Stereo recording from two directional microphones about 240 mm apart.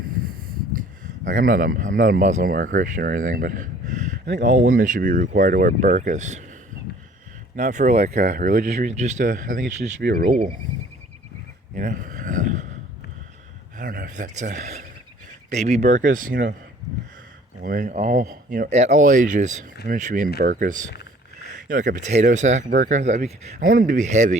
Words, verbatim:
like I'm not a I'm not a Muslim or a Christian or anything, but I think all women should be required to wear burqas. Not for like a religious reason, just a, I think it should just be a rule. You know, uh, I don't know if that's a baby burqas. You know, women all you know at all ages, women should be in burqas. You know, like a potato sack burqa. That'd be. I want them to be heavy.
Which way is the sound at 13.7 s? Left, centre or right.
Right.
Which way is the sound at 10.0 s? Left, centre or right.
Right.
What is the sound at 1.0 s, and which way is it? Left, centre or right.
Speech, right.